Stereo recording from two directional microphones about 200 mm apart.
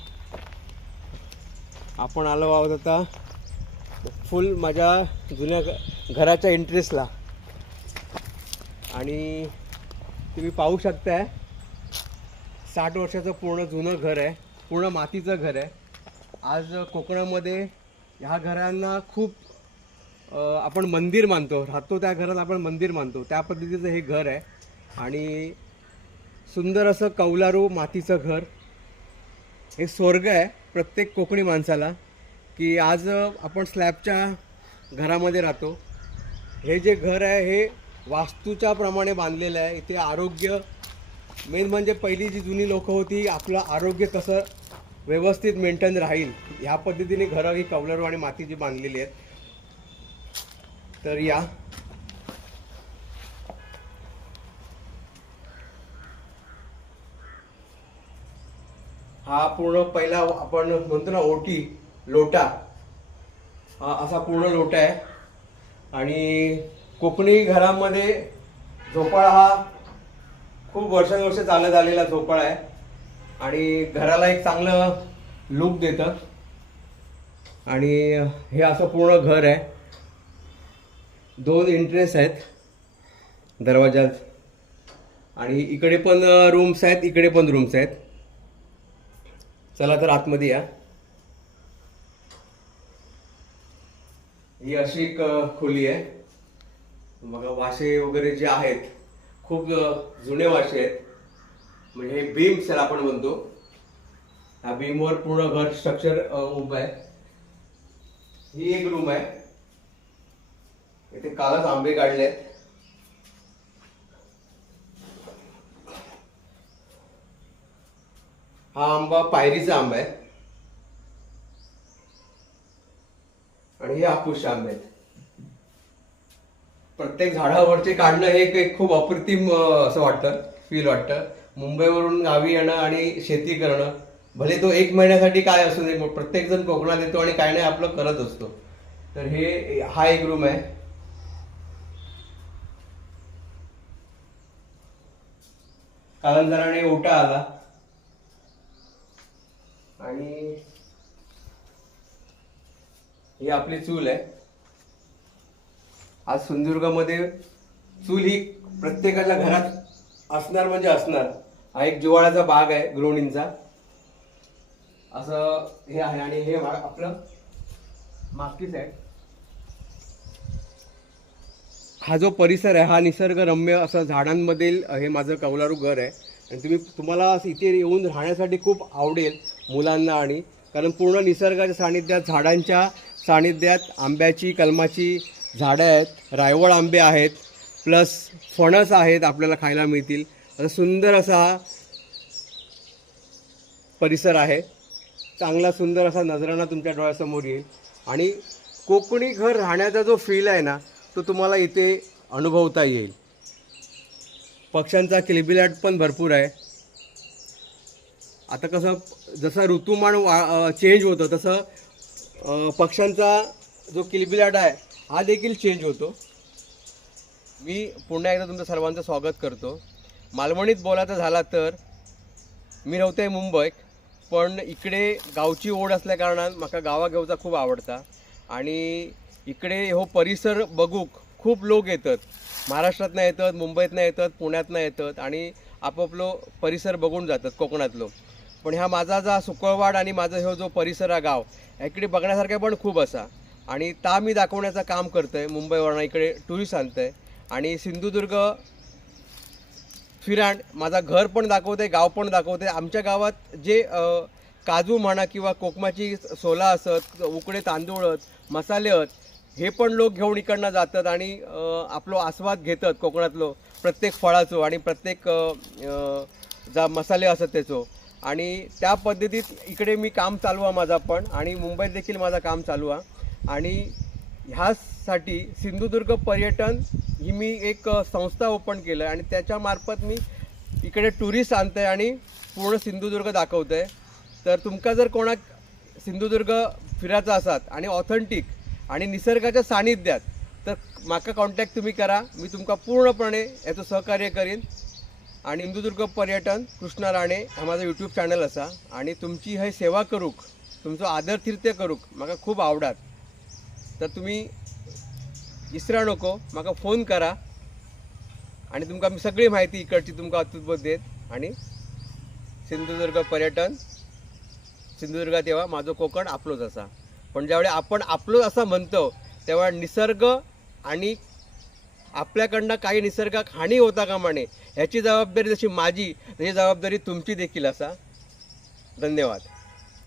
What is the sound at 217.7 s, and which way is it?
Speech, centre (ahead or behind).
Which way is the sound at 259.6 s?
5° left (ahead or behind).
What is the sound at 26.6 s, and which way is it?
A man's voice, 50° right (ahead or behind).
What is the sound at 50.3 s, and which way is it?
Vehicle, 25° right (ahead or behind).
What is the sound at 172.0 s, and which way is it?
A man's voice, 55° right (ahead or behind).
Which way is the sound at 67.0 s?
30° left (ahead or behind).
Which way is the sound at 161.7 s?
20° left (ahead or behind).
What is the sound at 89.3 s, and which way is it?
A man's voice, 40° right (ahead or behind).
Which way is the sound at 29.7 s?
40° right (ahead or behind).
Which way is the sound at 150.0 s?
5° left (ahead or behind).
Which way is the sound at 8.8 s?
5° left (ahead or behind).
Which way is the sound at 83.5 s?
60° right (ahead or behind).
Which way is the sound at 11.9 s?
20° left (ahead or behind).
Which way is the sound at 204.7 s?
40° right (ahead or behind).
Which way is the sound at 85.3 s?
55° right (ahead or behind).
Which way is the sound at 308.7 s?
5° left (ahead or behind).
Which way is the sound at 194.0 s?
45° right (ahead or behind).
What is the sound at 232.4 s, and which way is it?
Snake, 15° left (ahead or behind).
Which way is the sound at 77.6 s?
60° right (ahead or behind).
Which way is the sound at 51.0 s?
45° right (ahead or behind).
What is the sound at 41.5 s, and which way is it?
A man's voice, 35° right (ahead or behind).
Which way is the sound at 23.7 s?
60° right (ahead or behind).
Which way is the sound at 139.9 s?
10° right (ahead or behind).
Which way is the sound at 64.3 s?
45° left (ahead or behind).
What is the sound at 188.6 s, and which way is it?
Speech, 50° right (ahead or behind).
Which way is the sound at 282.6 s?
20° left (ahead or behind).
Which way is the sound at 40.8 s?
20° right (ahead or behind).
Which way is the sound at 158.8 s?
15° left (ahead or behind).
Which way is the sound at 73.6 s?
10° left (ahead or behind).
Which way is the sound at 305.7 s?
Centre (ahead or behind).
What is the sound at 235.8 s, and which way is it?
A man's voice, centre (ahead or behind).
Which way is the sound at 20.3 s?
60° right (ahead or behind).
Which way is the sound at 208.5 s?
50° right (ahead or behind).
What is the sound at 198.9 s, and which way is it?
A man's voice, 15° right (ahead or behind).